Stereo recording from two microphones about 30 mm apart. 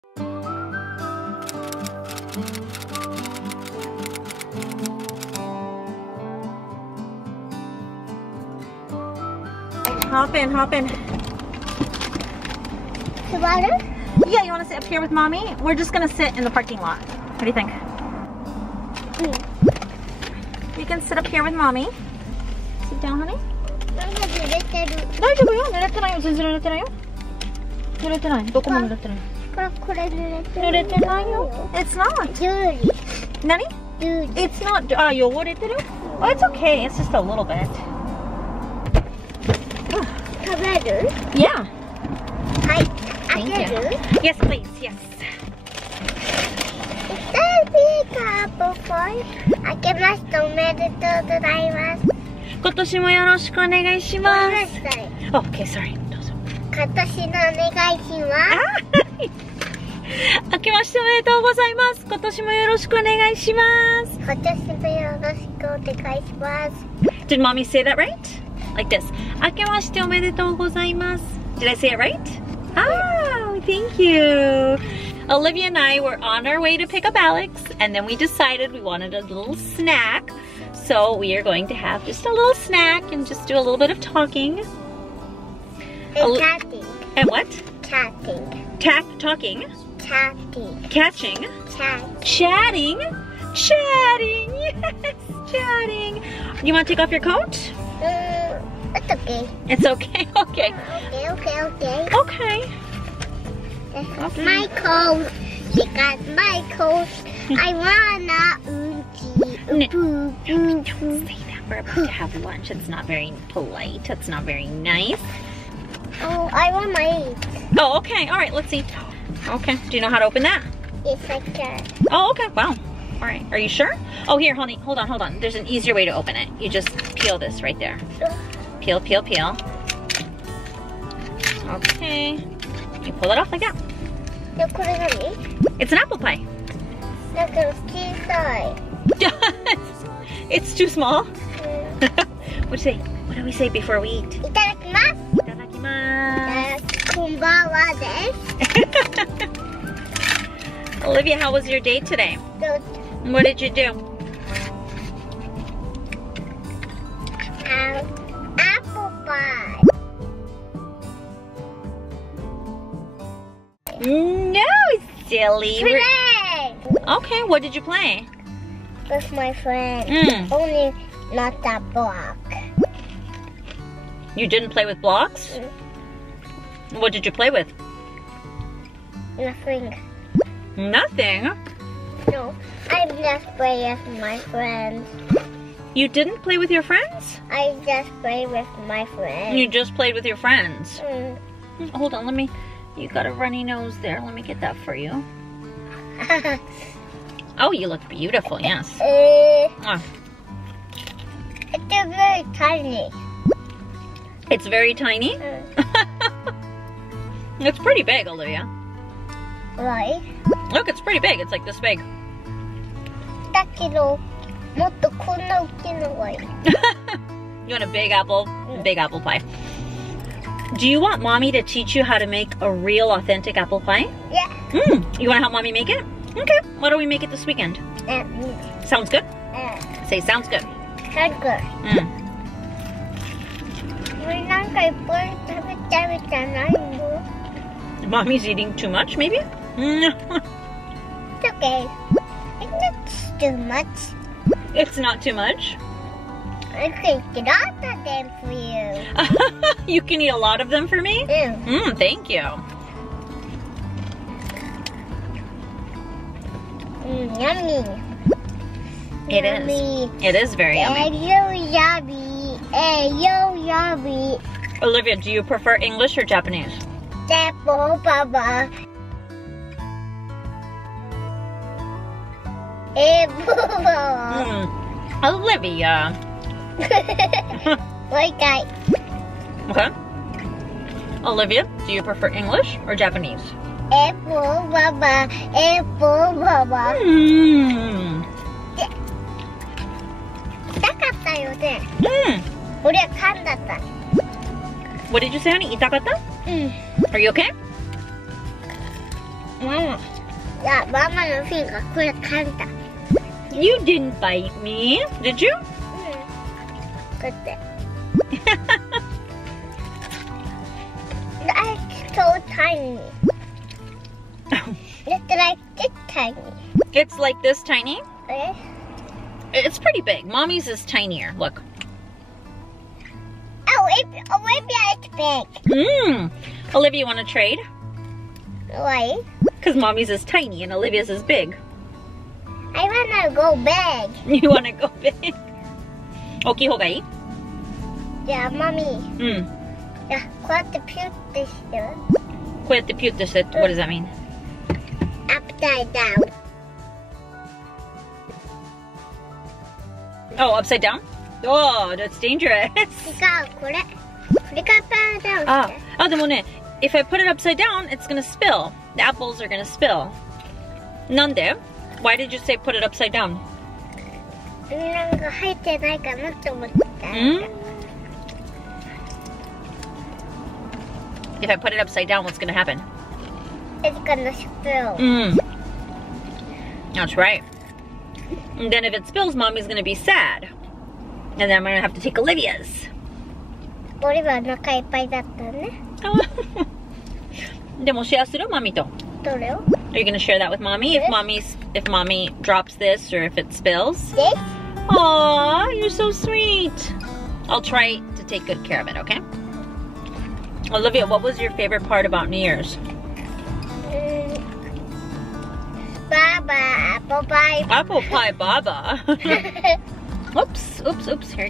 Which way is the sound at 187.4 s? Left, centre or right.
Centre.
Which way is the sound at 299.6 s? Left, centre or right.
Centre.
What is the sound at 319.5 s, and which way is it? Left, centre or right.
Speech, centre.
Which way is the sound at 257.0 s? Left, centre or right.
Centre.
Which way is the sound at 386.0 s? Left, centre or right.
Centre.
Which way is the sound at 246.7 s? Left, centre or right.
Centre.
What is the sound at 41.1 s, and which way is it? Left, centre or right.
Speech, left.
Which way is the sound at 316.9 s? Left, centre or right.
Centre.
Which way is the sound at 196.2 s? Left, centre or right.
Left.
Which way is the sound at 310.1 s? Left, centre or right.
Centre.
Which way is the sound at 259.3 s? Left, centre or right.
Centre.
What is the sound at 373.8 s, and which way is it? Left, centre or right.
A woman's voice, centre.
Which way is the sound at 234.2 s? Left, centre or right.
Centre.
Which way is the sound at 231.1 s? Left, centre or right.
Centre.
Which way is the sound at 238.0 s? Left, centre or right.
Centre.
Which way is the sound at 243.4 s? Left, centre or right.
Left.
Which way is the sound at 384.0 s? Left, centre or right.
Centre.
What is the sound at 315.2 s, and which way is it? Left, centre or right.
A child's voice, left.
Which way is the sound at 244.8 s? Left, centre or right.
Centre.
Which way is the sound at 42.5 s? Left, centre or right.
Left.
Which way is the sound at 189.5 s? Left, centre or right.
Centre.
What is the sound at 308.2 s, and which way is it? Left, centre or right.
Music, centre.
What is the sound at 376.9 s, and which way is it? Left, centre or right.
A woman's voice, centre.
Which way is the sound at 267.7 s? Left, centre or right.
Centre.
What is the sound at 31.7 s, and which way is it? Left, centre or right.
Speech, left.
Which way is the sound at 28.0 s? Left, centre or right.
Left.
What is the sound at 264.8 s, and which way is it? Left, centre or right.
Speech, centre.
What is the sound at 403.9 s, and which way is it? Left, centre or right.
Music, centre.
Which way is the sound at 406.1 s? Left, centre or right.
Centre.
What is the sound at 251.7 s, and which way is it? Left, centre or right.
Speech, centre.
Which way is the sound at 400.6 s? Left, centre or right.
Centre.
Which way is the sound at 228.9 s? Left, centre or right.
Centre.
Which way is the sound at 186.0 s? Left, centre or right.
Centre.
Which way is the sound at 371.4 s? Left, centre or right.
Centre.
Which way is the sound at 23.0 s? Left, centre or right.
Left.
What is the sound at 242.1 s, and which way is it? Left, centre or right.
Music, centre.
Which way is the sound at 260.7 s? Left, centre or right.
Centre.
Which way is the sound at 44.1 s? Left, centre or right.
Left.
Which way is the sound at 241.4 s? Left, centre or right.
Centre.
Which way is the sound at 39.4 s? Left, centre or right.
Left.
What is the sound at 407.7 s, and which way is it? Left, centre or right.
A woman's voice, centre.